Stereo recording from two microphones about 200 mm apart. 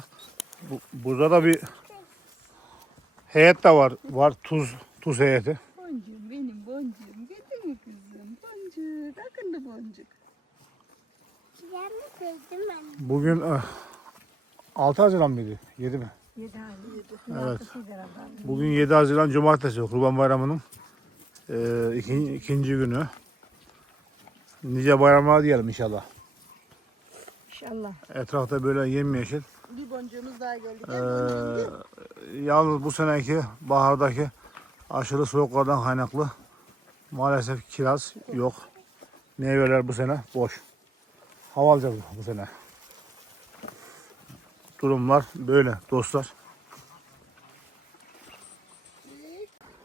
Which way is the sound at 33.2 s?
10° right (ahead or behind).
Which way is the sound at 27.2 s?
35° right (ahead or behind).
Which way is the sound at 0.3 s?
5° right (ahead or behind).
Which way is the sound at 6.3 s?
30° right (ahead or behind).